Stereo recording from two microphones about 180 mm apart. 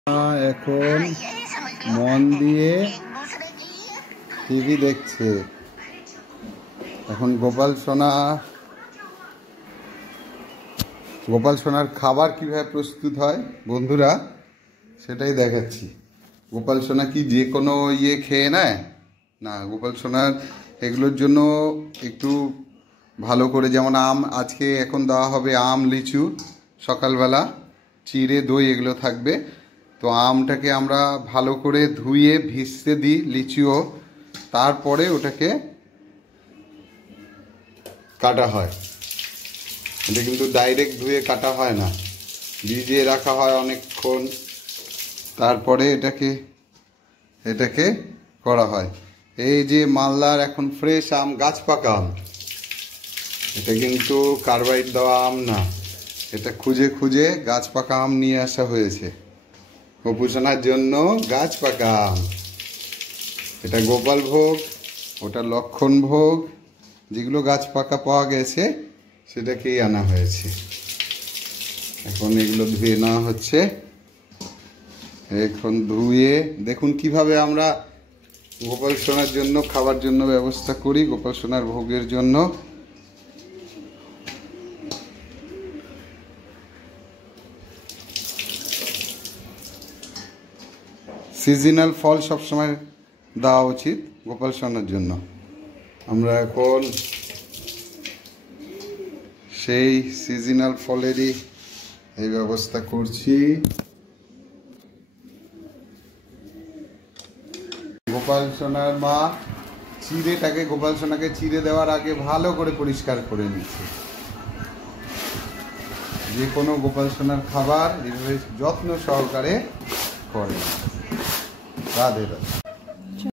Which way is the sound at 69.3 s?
55° right (ahead or behind).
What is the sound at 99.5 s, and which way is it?
Speech, 35° right (ahead or behind).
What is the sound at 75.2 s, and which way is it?
Speech, 35° right (ahead or behind).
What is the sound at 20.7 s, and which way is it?
A man's voice, 25° right (ahead or behind).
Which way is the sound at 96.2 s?
55° right (ahead or behind).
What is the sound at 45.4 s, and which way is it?
Speech, 35° right (ahead or behind).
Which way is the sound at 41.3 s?
45° right (ahead or behind).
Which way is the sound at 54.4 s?
45° right (ahead or behind).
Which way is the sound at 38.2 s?
45° right (ahead or behind).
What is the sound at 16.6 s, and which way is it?
A man's voice, 30° right (ahead or behind).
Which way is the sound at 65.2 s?
35° right (ahead or behind).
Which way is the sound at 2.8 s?
5° left (ahead or behind).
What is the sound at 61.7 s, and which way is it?
Speech, 50° right (ahead or behind).